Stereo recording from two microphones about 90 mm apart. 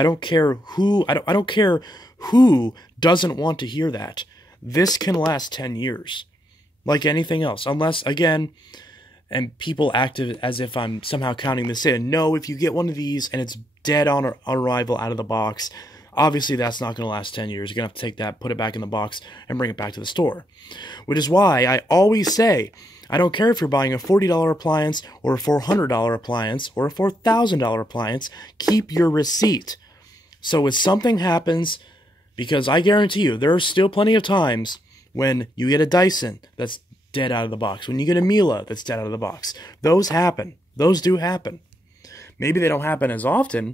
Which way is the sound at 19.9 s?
60° left (ahead or behind).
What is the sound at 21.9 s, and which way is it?
Speech, 45° left (ahead or behind).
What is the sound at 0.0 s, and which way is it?
Speech, 60° left (ahead or behind).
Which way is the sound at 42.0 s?
35° left (ahead or behind).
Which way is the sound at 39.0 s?
35° left (ahead or behind).